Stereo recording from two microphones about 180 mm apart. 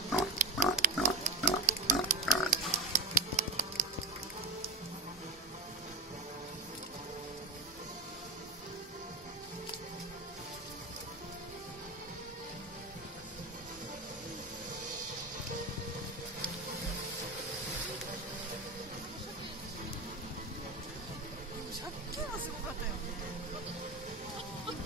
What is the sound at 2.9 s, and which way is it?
Music, 45° right (ahead or behind).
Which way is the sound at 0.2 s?
Centre (ahead or behind).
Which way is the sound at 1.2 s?
40° right (ahead or behind).